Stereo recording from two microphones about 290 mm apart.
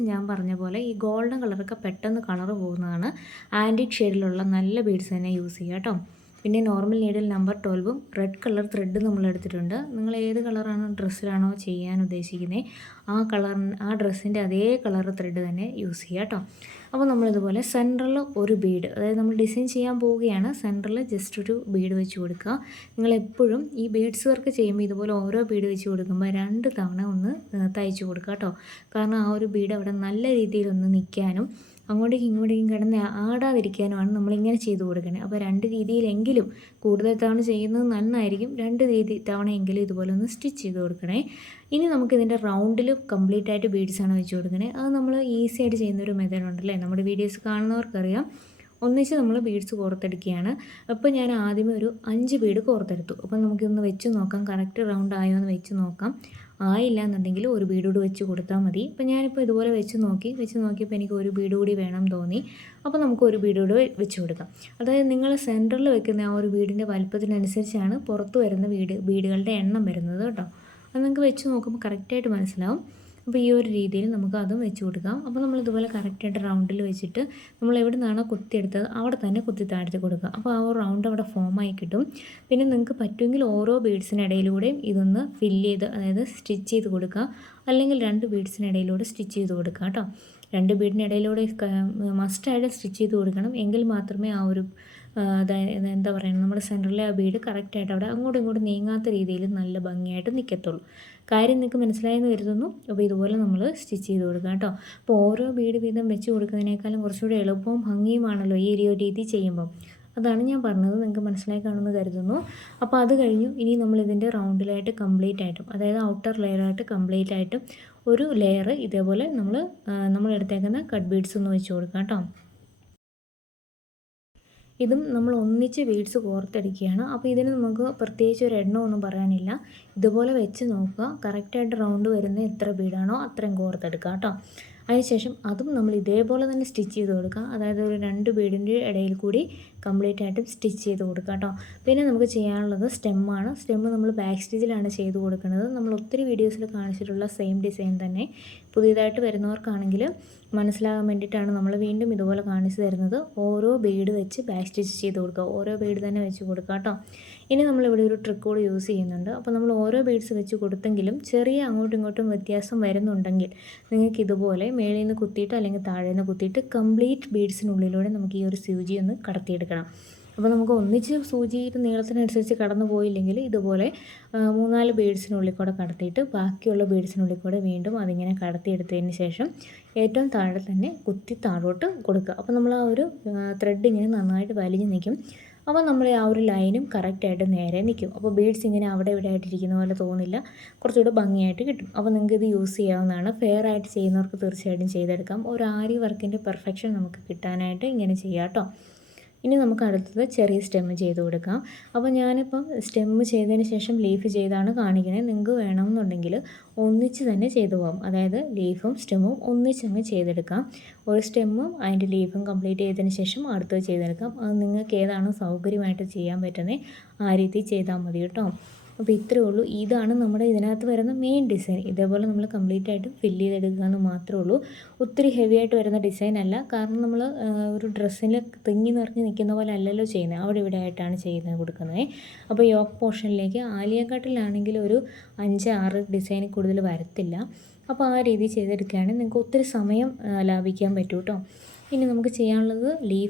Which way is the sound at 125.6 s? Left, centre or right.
Left.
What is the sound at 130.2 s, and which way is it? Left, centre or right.
A woman's voice, right.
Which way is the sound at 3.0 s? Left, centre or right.
Centre.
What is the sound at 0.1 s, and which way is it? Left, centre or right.
A woman's voice, centre.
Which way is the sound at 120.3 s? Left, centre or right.
Right.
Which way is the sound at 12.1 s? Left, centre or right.
Left.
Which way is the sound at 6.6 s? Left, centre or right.
Centre.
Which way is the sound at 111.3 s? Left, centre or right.
Right.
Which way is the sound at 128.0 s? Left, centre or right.
Left.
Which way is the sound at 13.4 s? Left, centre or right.
Centre.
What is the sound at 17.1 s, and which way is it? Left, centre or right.
A woman's voice, centre.